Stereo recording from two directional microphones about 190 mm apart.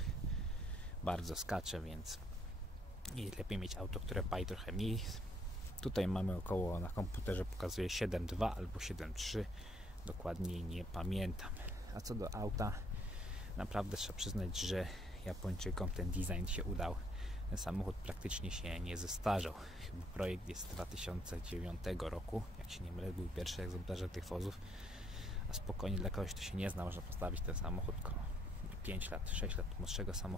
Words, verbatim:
bardzo skacze, więc jest lepiej mieć auto, które pali trochę mniej. Tutaj mamy około, na komputerze pokazuje siedem przecinek dwa albo siedem przecinek trzy, dokładniej nie pamiętam. A co do auta, naprawdę trzeba przyznać, że Japończykom ten design się udał. Ten samochód praktycznie się nie zestarzał. Chyba projekt jest z dwa tysiące dziewiątego roku, jak się nie mylę, był pierwszy egzemplarze tych wozów, a spokojnie dla kogoś, kto się nie zna, można postawić ten samochód pięć lat, sześć lat młodszego samochodu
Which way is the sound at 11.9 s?
20° right (ahead or behind).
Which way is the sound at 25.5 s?
Centre (ahead or behind).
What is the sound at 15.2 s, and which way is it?
Speech, centre (ahead or behind).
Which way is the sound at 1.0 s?
Centre (ahead or behind).